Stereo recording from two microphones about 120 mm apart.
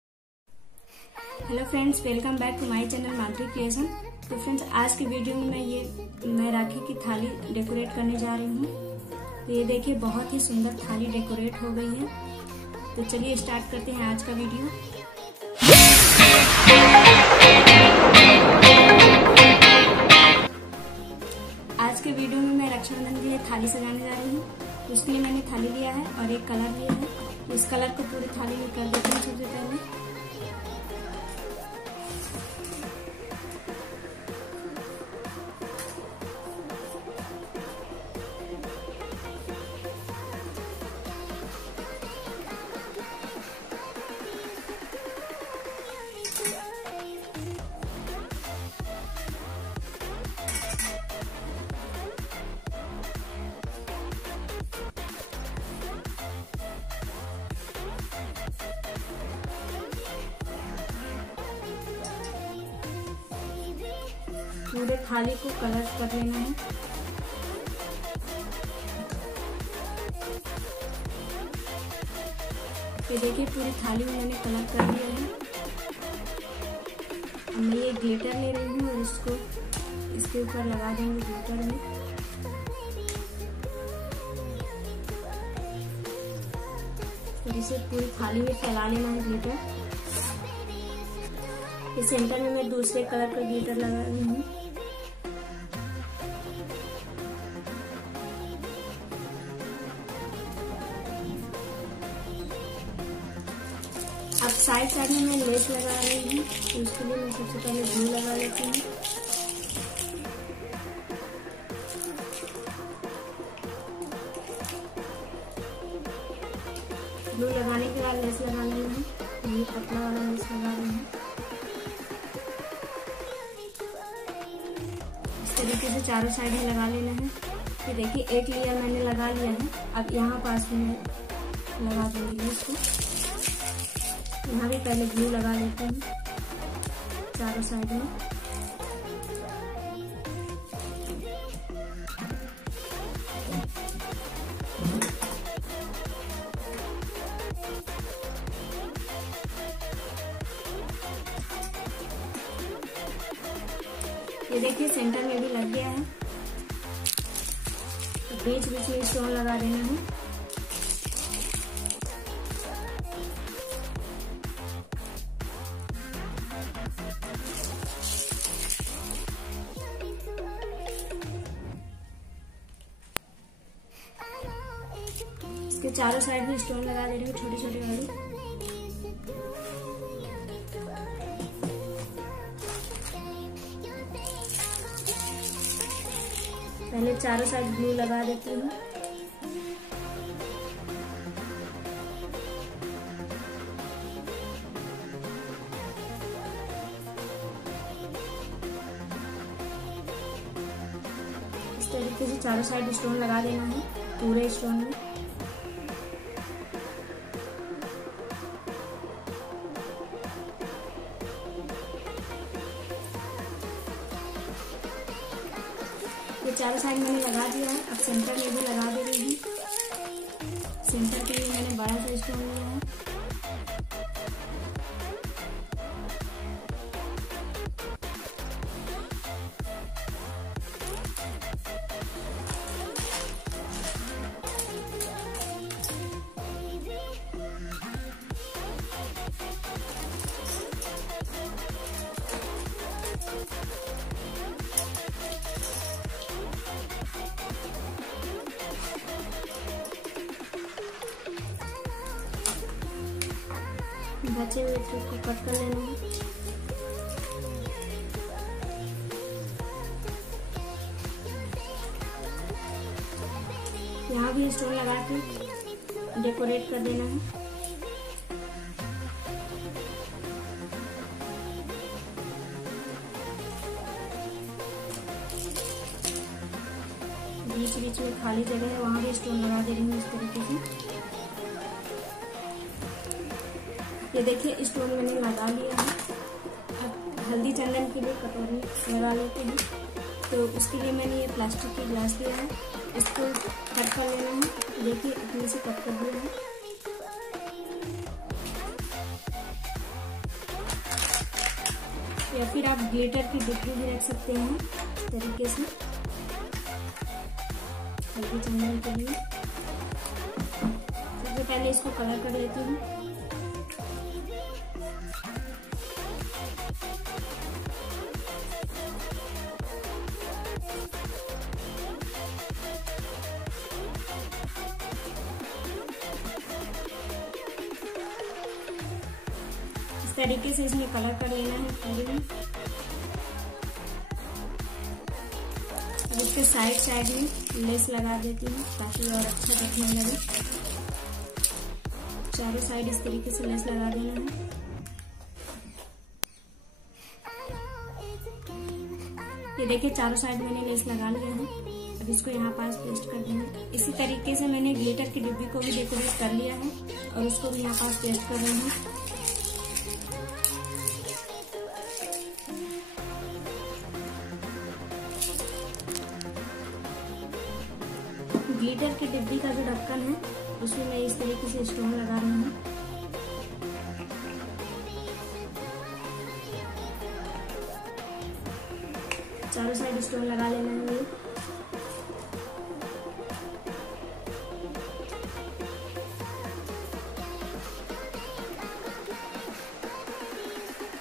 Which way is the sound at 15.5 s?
Centre (ahead or behind).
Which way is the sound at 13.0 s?
45° right (ahead or behind).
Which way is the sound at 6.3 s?
45° right (ahead or behind).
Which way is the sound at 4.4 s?
45° right (ahead or behind).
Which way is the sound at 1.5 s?
45° right (ahead or behind).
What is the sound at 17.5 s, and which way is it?
Music, centre (ahead or behind).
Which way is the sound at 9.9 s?
45° right (ahead or behind).